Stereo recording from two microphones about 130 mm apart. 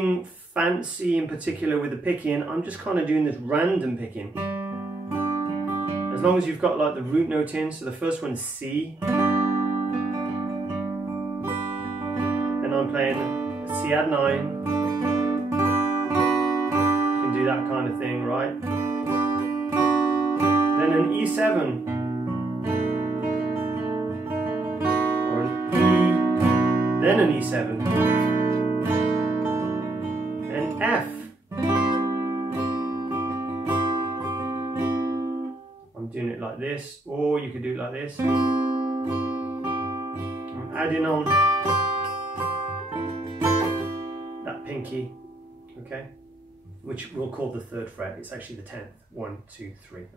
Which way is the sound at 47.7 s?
10° right (ahead or behind).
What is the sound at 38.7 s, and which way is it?
Music, 35° right (ahead or behind).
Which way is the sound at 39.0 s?
15° right (ahead or behind).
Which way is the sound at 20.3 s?
15° right (ahead or behind).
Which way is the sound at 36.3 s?
10° right (ahead or behind).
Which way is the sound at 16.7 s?
15° right (ahead or behind).